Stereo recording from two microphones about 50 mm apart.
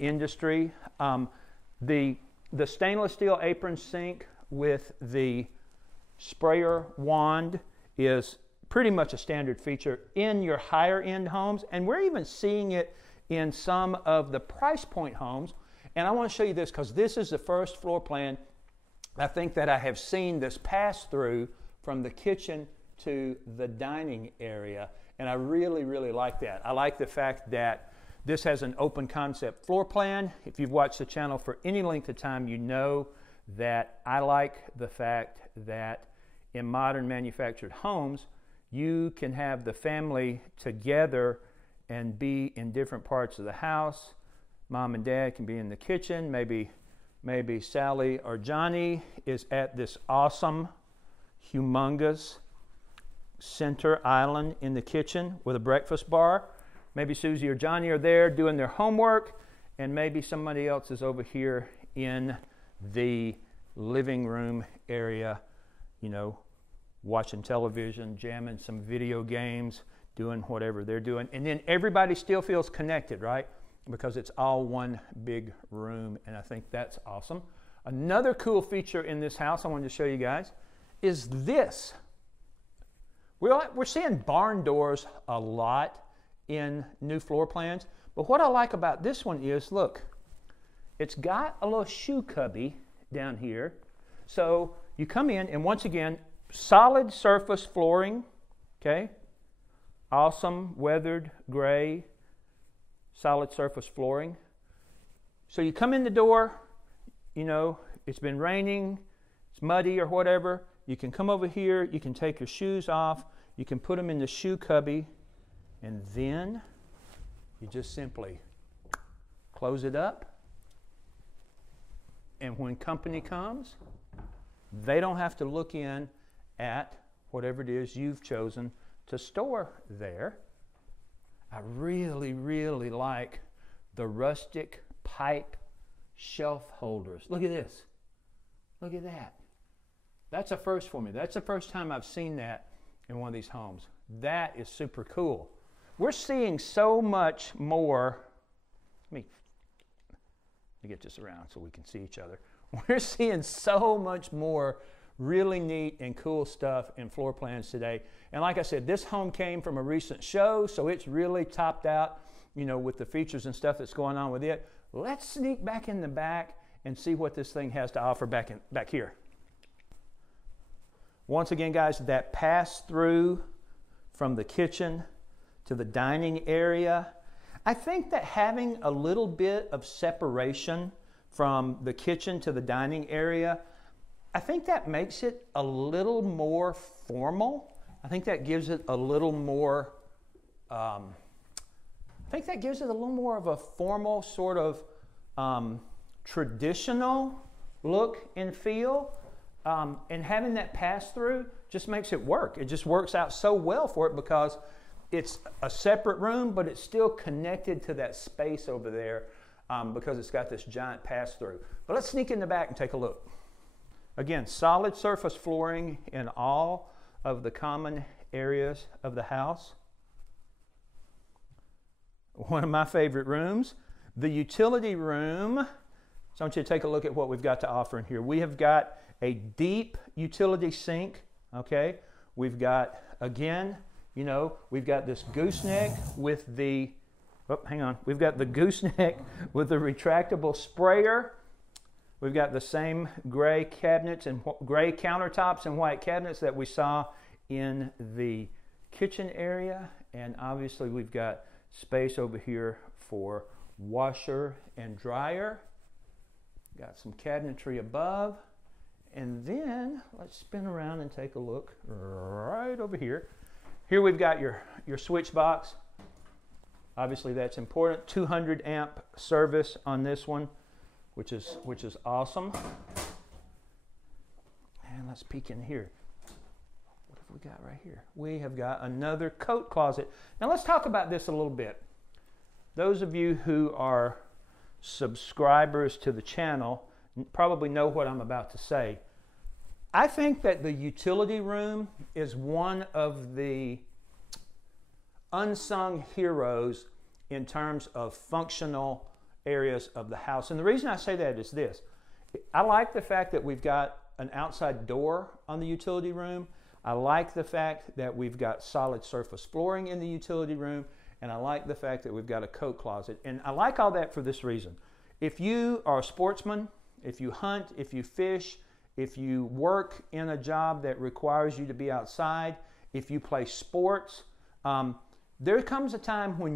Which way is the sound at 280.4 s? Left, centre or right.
Left.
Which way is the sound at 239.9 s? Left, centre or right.
Centre.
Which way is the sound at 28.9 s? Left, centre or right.
Centre.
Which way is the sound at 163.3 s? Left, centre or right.
Centre.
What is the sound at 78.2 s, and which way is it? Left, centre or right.
Speech, centre.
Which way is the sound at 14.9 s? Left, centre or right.
Centre.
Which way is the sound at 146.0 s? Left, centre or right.
Centre.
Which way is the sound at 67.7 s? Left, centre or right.
Left.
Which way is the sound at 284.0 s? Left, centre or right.
Left.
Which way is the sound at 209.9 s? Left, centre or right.
Centre.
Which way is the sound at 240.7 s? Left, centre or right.
Centre.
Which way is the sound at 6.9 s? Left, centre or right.
Centre.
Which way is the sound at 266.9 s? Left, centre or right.
Right.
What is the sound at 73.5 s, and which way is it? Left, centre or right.
Speech, centre.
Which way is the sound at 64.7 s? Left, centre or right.
Centre.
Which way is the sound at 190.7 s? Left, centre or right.
Centre.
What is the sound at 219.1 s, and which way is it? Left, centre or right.
Speech, centre.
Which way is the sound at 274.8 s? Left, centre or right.
Centre.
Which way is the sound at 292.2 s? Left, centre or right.
Centre.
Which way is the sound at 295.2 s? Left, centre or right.
Centre.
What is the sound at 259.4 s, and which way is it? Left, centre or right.
Speech, centre.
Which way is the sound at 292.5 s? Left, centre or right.
Centre.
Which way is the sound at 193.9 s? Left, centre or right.
Centre.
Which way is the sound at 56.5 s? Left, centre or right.
Left.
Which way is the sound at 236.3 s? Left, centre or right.
Centre.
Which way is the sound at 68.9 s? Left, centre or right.
Centre.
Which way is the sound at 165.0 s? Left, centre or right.
Centre.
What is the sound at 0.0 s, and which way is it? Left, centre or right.
Speech, centre.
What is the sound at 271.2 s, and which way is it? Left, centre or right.
Speech, right.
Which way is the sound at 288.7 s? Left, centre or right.
Centre.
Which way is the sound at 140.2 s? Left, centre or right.
Left.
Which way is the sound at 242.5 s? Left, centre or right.
Centre.